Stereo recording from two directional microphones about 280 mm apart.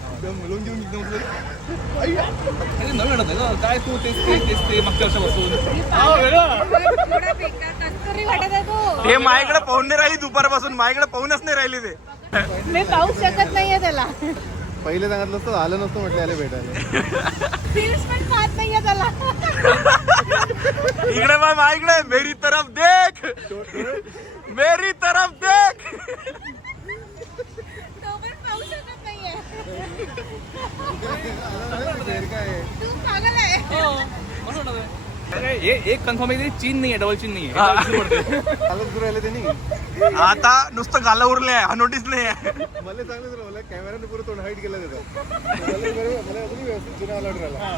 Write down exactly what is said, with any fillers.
melunjung di dalam sini. Ayo. Ini नवीन आहे ना काय तू तेच तेच ते मागच्या वर्षापासून. हा वेगळा. थोडा बेकार कस्तुरी वाटत आहे तो. हे माझ्याकडे पाहून नाही राहिली दुपारपासून माझ्याकडे पाहूनच नाही राहिली ते. मी पाहू शकत नाहीये त्याला. पहिले सांगितलं असतं आलं नसतं म्हटलं याला भेटायला. फिल्म्स पण पाहत नाहीये त्याला. इकडे बघ माझ्याकडे मेरी तरफ देख. मेरी तरफ देख. तो पण पाहू शकत नाहीये. तू पागल आहे. हो म्हणून नव्हे. ये एक कन्फर्म आहे चीन नाही आहे डबल चीन नाही आहे. आता नुसतं गाला उरले आहे हा नोटीस नाही आहे. मला चांगलं कॅमेराने पुरं तोंड हाईट केलं त्याचं. मला अजून व्यवस्थित जुना अलर्ट राहिला.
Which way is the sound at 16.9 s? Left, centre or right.
Centre.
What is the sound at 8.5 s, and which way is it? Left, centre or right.
A man's voice, centre.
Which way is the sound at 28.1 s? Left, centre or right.
Right.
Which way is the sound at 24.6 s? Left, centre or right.
Centre.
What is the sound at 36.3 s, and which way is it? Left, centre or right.
Speech, right.